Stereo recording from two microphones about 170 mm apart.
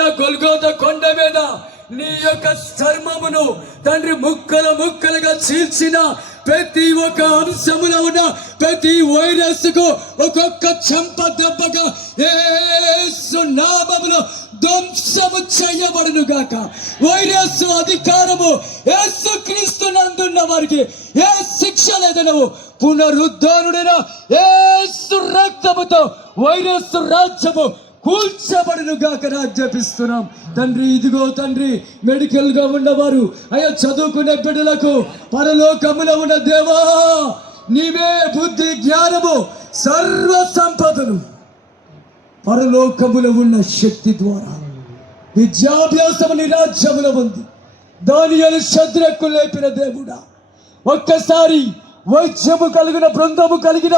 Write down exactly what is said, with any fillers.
Golgotha కొండ మీద నీ యొక్క చర్మమును తండ్రి ముక్కల ముక్కలుగా చీల్చిన ప్రతి ఒక్క అంశములో ఉన్న ప్రతి వైరస్ కు ఒక్కొక్క చెంప దెబ్బగా యేసు నామములో ధ్వంసము చేయబడును గాక. వైరస్ అధికారము యేసు క్రీస్తు నందున్న వారికి ఏ శిక్ష లేదనవు. పునరుద్ధానుడైన యేసు రక్తముతో వైరస్ రాజ్యము కూల్చబడును గాక రాజ్యపిస్తున్నాం తండ్రి. ఇదిగో తండ్రి, మెడికల్ గా ఉన్నవారు, అయ్యా చదువుకునే బిడ్డలకు పరలోకములో ఉన్న దేవా నీవే బుద్ధి జ్ఞానము సర్వ సంపదలు పరలోకములో ఉన్న శక్తి ద్వారా విద్యాభ్యాసము నీ రాజ్యములో ఉంది. దానియేలు శద్రకు లేపిన దేవుడా, ఒక్కసారి వైద్యము కలిగిన బృందము కలిగిన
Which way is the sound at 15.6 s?
60° left (ahead or behind).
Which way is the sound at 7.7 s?
50° left (ahead or behind).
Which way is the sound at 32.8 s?
40° right (ahead or behind).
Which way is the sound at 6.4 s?
75° left (ahead or behind).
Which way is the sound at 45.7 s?
55° right (ahead or behind).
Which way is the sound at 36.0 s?
20° right (ahead or behind).